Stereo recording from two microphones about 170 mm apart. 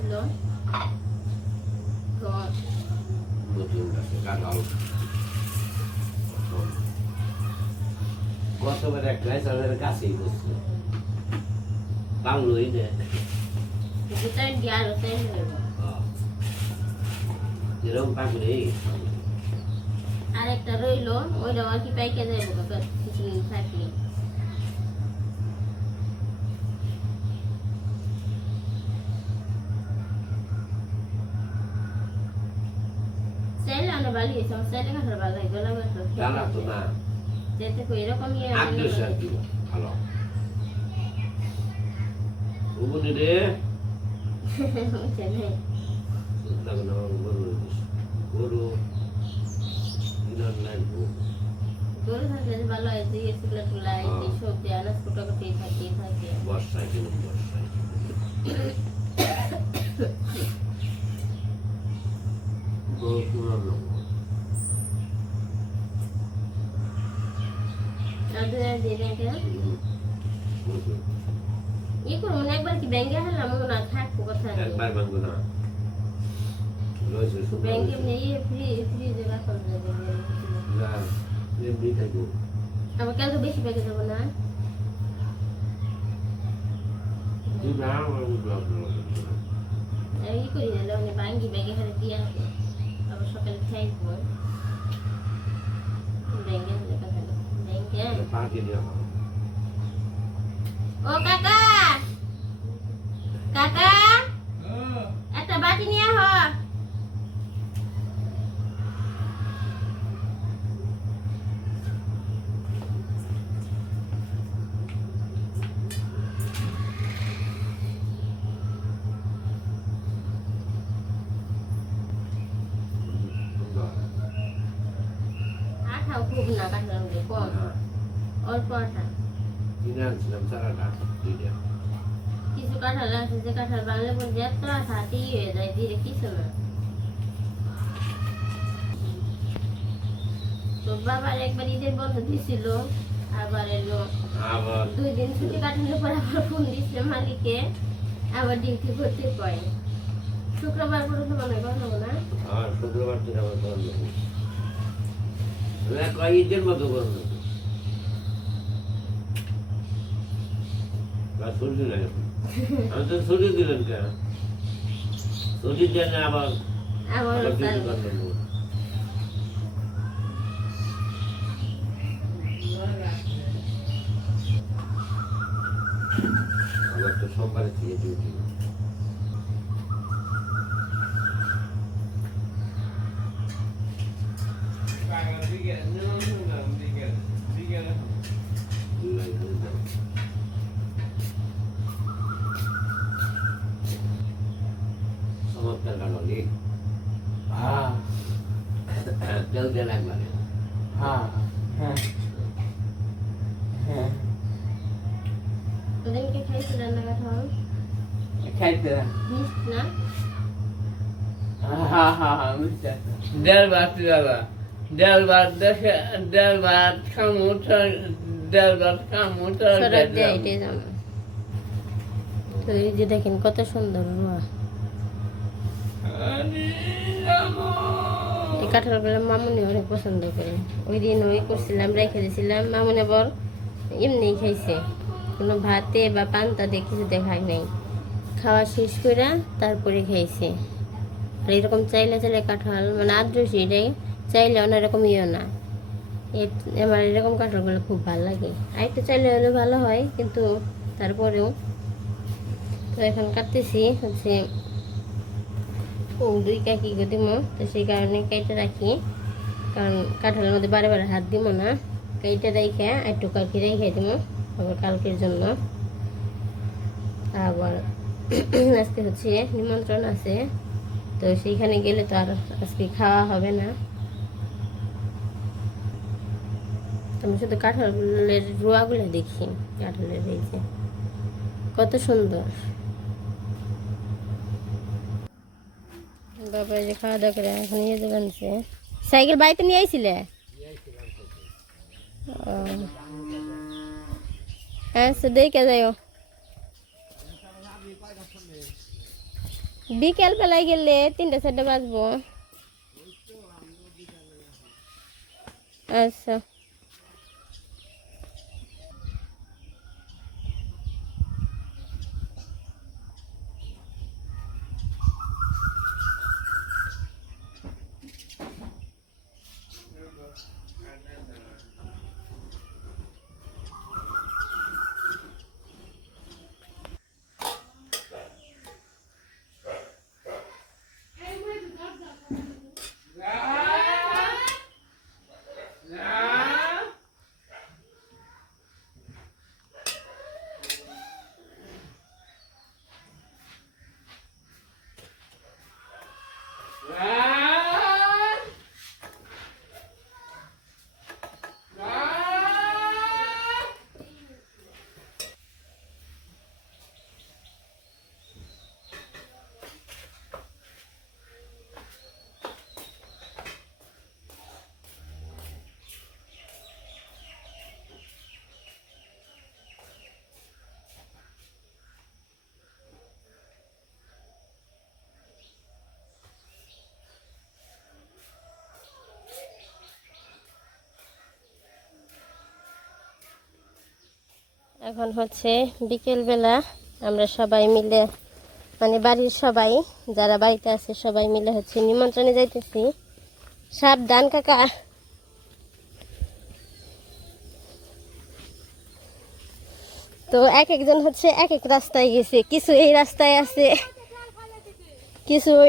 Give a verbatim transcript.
Hello? God. গতবার এক গাছ আমাদের কাছেই বসছে বাংলোই নেই এরকম পাকড়ে আরেকটা রইল ওইটাও আর কি পাইকে যাইব কিছুদিন থাকলে সেল আনে বালি সব সেল কাটার বালাই গলা গলা জানা তো না যেতে কই এরকম ইয়ে আদর্শ আর কি ভালো ওবনে রে চলে লাগনা গরু গরু ইনার লাইন গরু থাকে ভালো আছে এই সিগলা তুলাই এই সব যে আনাজ কোটাকটি থাকে থাকে বর্ষায় কি বর্ষায় গরু পুরনো একবার কি ব্যাংকে হারলাম না থাকবো কথা একবার ভাঙবো না ব্যাংকে নিয়ে ফ্রি ফ্রি জায়গা করে দেবে না এমনি থাকবো আবার কেন বেশি ব্যাগে যাবো না এই করি দিলে অনেক ভাঙ্গি ব্যাগে হারে দিয়ে আসবো আবার সকালে খাইবো ব্যাংকে হারে কথা ব্যাংকে পাঁচে দেওয়া ও কাকা কাকা একটা বাটি নিয়ে আহ আঠাও খুব না কাটলাম রে কম অল্প আঠা কিনে আনছিলাম সারাটা দুইটা কিছু কাঁঠাল আছে যে কাঁঠাল বাংলা পর এত আঠাটি হয়ে যায় ধীরে কিছু না তো বাবার একবার ঈদের বন্ধ দিছিল আবার এলো আবার দুই দিন ছুটি কাটানোর পর আবার ফোন দিচ্ছে মালিকে আবার ডিউটি করতে কয় শুক্রবার পর্যন্ত মনে করো না হ্যাঁ শুক্রবার থেকে আবার বন্ধ কয় ঈদের মতো বন্ধ ছুটি লাগে আমি তো ছুটি দিলেন কেন ছুটি দেন আবার আবার তো সোমবারে থেকে duty Đâu để làm vậy? Ha ha ha. Tôi cái khai từ lần nào thôi? Khai từ. Nè. Ha ha ha. Del bát là del bát đó del bát không muốn chơi del bát không muốn chơi. Sao đây đây đây তো এই যে দেখেন কত সুন্দর রোয়া। এই কাঁঠালগুলো মামুনি অনেক পছন্দ করে। ওই দিন ওই করছিলাম, রেখে দিয়েছিলাম, মামুনি আবার এমনি খাইছে, কোনো ভাতে বা পান্তা দিয়ে কিছু দেখায় নাই। খাওয়া শেষ করে তারপরে খাইছে। আর এরকম চাইলে চাইলে কাঁঠাল মানে আদ্রসি, এটাই চাইলে অন্যরকম ইয়েও না। আমার এরকম কাঁঠালগুলো খুব ভালো লাগে। আর একটু চাইলে হলে ভালো হয়, কিন্তু তারপরেও তো এখন কাটতেছি হচ্ছে দুই কাকি দিব, তো সেই কারণে কেটে রাখি, কারণ কাঁঠালের মধ্যে বারে বারে হাত দিব না। কেটে রেখে একটু কাকি রেখে দিব আবার কালকের জন্য। আবার আজকে হচ্ছে নিমন্ত্রণ আছে, তো সেইখানে গেলে তো আর আজকে খাওয়া হবে না। আমি শুধু কাঁঠালের রোয়াগুলো দেখি, কাঁঠালের এই যে কত সুন্দর। বাবা যে খাওয়া দাওয়া করে এখন নিয়ে যাবেন। সাইকেল বাড়িতে নিয়ে আইছিলে? হ্যাঁ সে দেখে যাইও, বিকেল বেলায় গেলে তিনটা চারটা বাজবো। আচ্ছা এখন হচ্ছে বিকেলবেলা আমরা সবাই মিলে মানে বাড়ির সবাই যারা বাড়িতে আছে সবাই মিলে হচ্ছে নিমন্ত্রণে যাইতেছি। সাবধান কাকা। তো এক একজন হচ্ছে এক এক রাস্তায় গেছে, কিছু এই রাস্তায় আছে, কিছু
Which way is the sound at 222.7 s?
65° left (ahead or behind).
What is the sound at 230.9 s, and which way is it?
A woman's voice, 60° left (ahead or behind).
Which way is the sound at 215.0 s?
60° right (ahead or behind).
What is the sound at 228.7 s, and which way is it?
A woman's voice, 65° left (ahead or behind).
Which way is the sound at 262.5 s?
55° left (ahead or behind).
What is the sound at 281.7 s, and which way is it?
A woman's voice, 70° left (ahead or behind).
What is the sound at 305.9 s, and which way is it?
Speech, 55° right (ahead or behind).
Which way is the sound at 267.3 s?
55° left (ahead or behind).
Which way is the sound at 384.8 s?
5° left (ahead or behind).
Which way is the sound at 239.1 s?
70° left (ahead or behind).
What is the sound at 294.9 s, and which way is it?
Speech, 55° right (ahead or behind).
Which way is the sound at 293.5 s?
20° left (ahead or behind).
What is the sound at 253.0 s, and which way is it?
A woman's voice, 55° left (ahead or behind).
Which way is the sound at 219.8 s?
65° left (ahead or behind).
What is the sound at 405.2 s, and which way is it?
A woman's voice, 25° left (ahead or behind).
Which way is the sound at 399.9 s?
25° left (ahead or behind).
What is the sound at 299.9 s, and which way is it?
A woman's voice, 55° right (ahead or behind).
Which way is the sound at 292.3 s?
55° right (ahead or behind).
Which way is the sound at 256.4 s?
45° left (ahead or behind).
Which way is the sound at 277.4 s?
60° left (ahead or behind).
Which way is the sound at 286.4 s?
50° right (ahead or behind).